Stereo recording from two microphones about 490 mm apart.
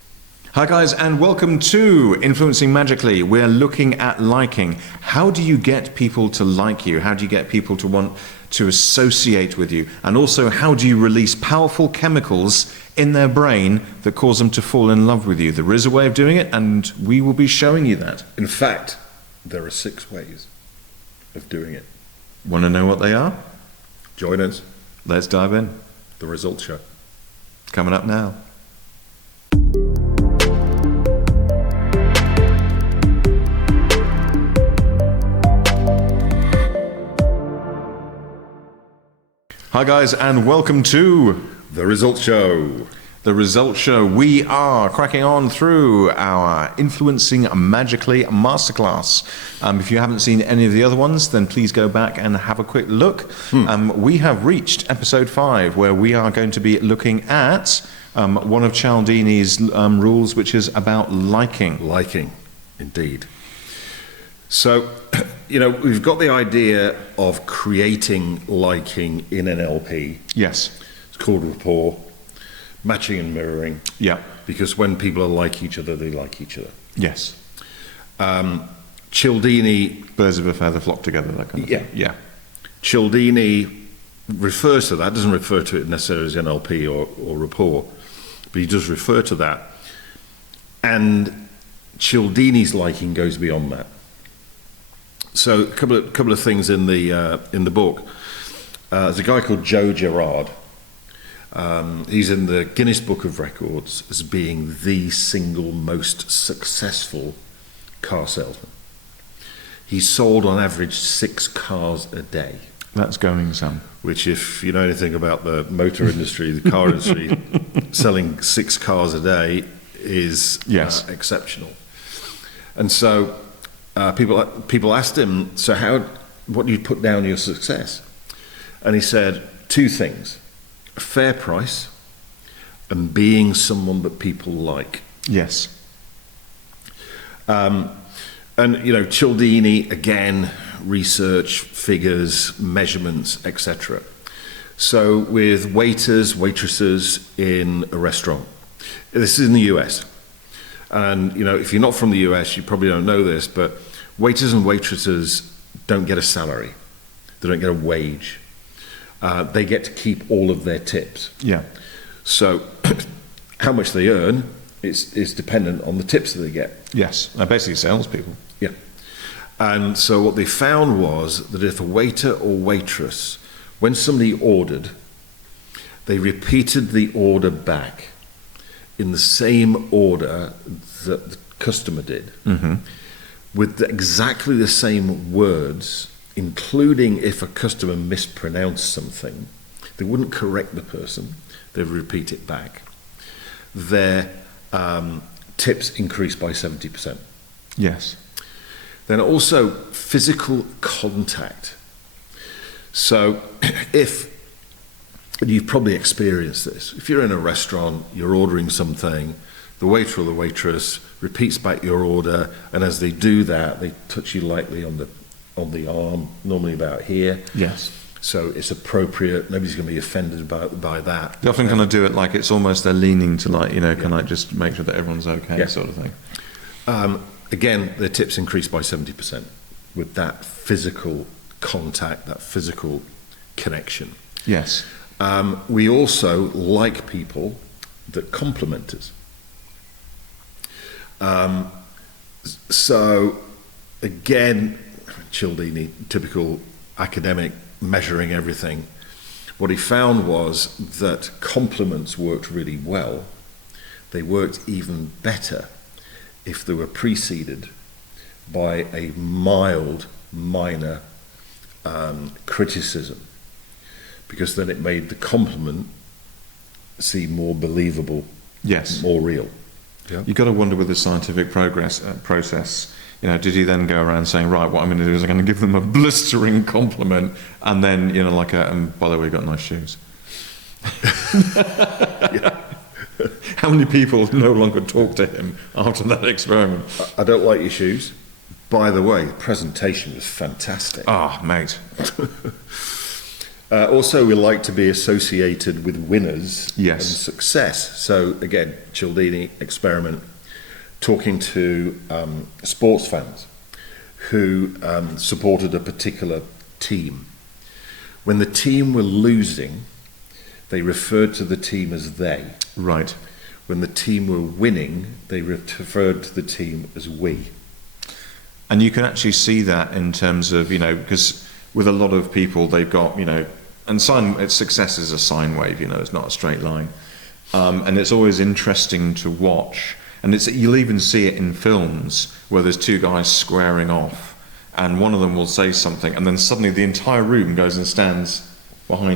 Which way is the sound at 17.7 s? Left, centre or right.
Right.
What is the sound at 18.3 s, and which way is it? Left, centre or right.
Speech, centre.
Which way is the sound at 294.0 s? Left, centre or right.
Left.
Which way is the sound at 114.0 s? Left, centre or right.
Left.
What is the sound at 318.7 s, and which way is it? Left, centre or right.
Speech, right.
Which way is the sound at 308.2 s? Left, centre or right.
Left.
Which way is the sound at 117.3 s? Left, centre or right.
Right.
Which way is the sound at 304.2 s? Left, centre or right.
Left.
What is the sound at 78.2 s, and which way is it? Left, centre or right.
Speech, left.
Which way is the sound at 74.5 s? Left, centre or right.
Left.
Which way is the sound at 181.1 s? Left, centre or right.
Left.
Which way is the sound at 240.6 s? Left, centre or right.
Left.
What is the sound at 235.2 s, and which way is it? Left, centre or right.
Speech, left.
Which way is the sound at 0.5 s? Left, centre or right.
Right.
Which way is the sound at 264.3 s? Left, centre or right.
Left.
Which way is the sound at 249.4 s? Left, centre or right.
Left.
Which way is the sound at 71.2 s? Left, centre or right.
Left.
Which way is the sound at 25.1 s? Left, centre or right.
Right.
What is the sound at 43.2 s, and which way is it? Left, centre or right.
Speech, right.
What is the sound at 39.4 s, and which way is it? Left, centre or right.
Speech, right.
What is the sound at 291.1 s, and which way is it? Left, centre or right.
Speech, right.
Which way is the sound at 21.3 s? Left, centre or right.
Centre.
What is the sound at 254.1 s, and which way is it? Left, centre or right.
Speech, left.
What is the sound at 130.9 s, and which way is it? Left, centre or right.
Speech, left.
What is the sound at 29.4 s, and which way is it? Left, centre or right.
Music, centre.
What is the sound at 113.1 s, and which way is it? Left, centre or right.
Speech, right.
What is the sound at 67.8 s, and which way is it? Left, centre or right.
Speech, left.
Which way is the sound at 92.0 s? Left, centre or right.
Left.